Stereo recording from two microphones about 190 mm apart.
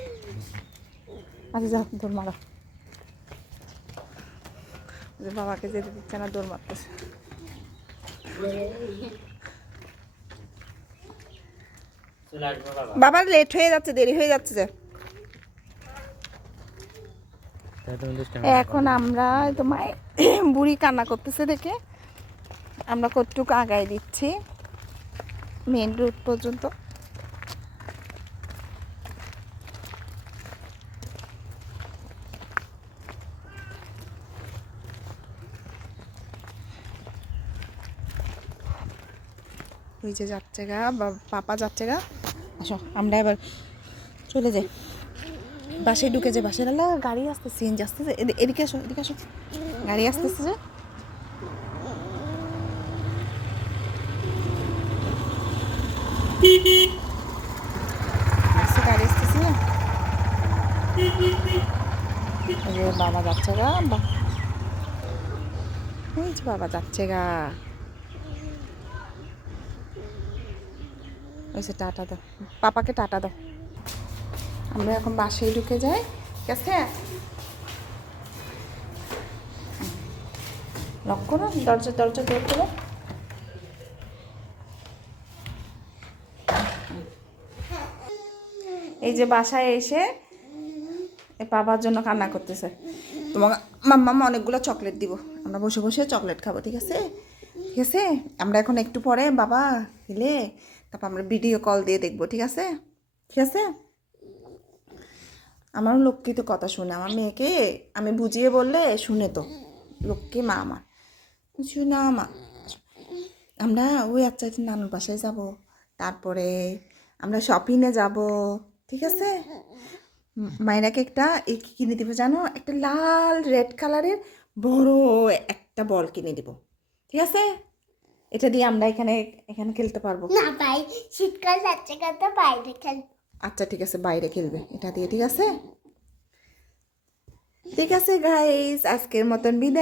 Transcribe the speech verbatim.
আচ্ছা যা দৌড় মারো। বাবাকে যেতে দিচ্ছে না, দৌড় মারতেছে। বাবার লেট হয়ে যাচ্ছে, দেরি হয়ে যাচ্ছে যে। এখন আমরা তো মায়ের বুড়ি কান্না করতেছে দেখে আমরা কতটুকু আগায় দিচ্ছি মেন রোড পর্যন্ত। ওই যে যাচ্ছে গা, পাপা যাচ্ছে গা। আসো আমরা এবার চলে যাই, বাসায় ঢুকে যে। বাসায় ডালা গাড়ি আসতেছে, সিএনজি আসতেছে। এদিকে আসো, এদিকে আসো, গাড়ি আসতেছে যে। গাড়ি আসতেছে না, বাবা যাচ্ছে গা। ওই যে বাবা যাচ্ছে গা, ওই যে টাটা দাও, পাপাকে টাটা দাও। আমরা এখন বাসায় ঢুকে যাই, ঠিক আছে? লক করো, দরজা দরজা দৌড় করো। এই যে বাসায় এসে বাবার জন্য কান্না করতেছে। তোমাকে মাম্মা অনেকগুলো চকলেট দিব, আমরা বসে বসে চকলেট খাবো, ঠিক আছে? ঠিক আছে, আমরা এখন একটু পরে বাবা দিলে তারপর আমরা ভিডিও কল দিয়ে দেখবো, ঠিক আছে? ঠিক আছে, আমার লক্ষ্মী তো কথা শুনে, আমার মেয়েকে আমি বুঝিয়ে বললে শুনে তো, লক্ষ্মী মা আমার শুনে আমার। আমরা ওই আচ্ছা নানুর বাসায় যাব, তারপরে আমরা শপিংয়ে যাব, ঠিক আছে? মায়েরাকে একটা এই কিনে দিব জানো, একটা লাল রেড কালারের বড় একটা বল কিনে দিব, ঠিক আছে? এটা দিয়ে আমরা এখানে এখানে খেলতে পারবো না ভাই, শীতকাল যাচ্ছে কত বাইরে খেল। আচ্ছা ঠিক আছে, বাইরে খেলবে এটা দিয়ে, ঠিক আছে? ঠিক আছে গাইস, আজকের মতন বিদায়।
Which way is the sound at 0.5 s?
45° right (ahead or behind).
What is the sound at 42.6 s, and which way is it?
A woman's voice, 30° left (ahead or behind).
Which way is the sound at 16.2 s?
60° right (ahead or behind).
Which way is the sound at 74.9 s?
5° left (ahead or behind).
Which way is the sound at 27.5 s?
Centre (ahead or behind).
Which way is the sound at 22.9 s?
5° right (ahead or behind).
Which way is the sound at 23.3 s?
10° right (ahead or behind).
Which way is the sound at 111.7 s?
25° left (ahead or behind).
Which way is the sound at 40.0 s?
10° left (ahead or behind).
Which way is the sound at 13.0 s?
5° left (ahead or behind).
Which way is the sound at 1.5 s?
25° left (ahead or behind).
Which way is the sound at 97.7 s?
5° left (ahead or behind).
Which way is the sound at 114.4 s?
25° left (ahead or behind).